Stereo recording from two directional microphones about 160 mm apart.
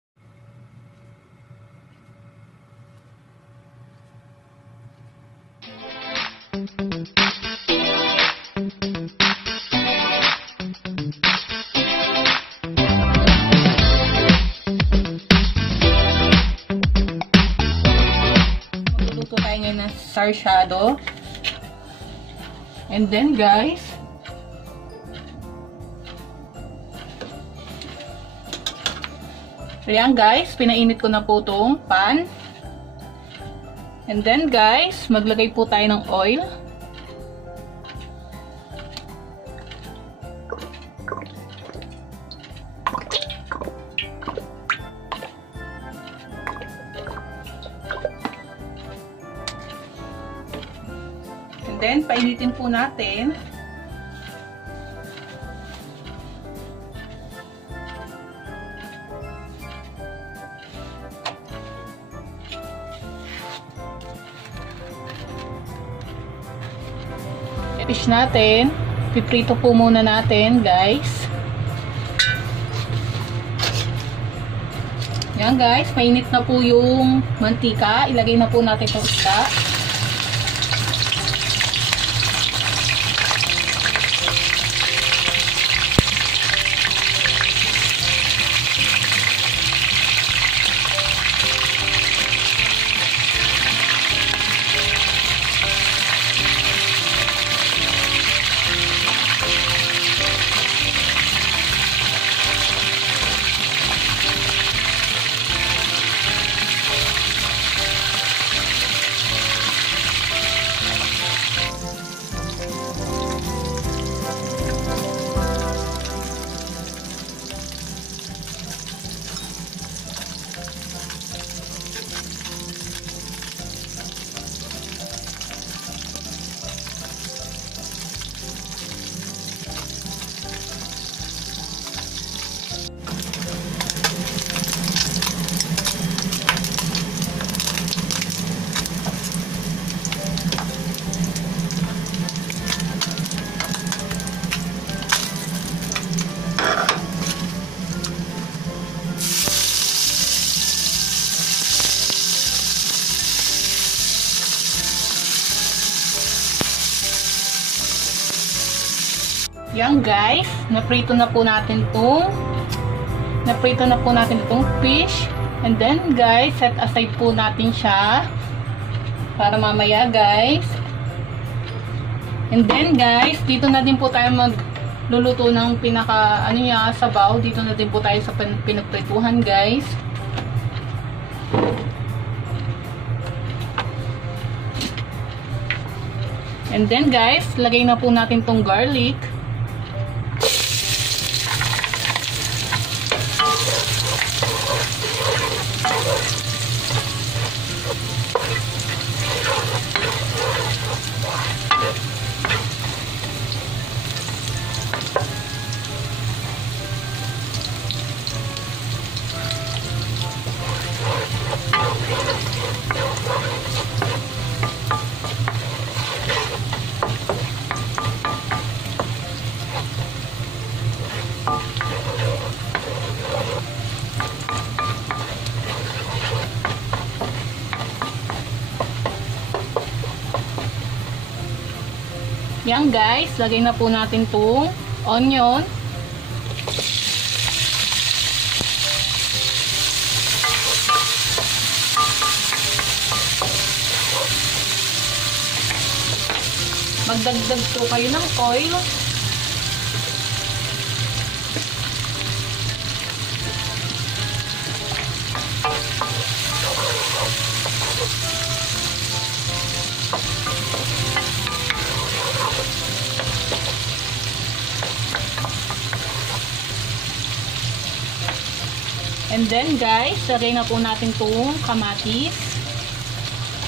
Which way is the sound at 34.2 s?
30° right (ahead or behind).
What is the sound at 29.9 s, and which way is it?
A woman's voice, 20° right (ahead or behind).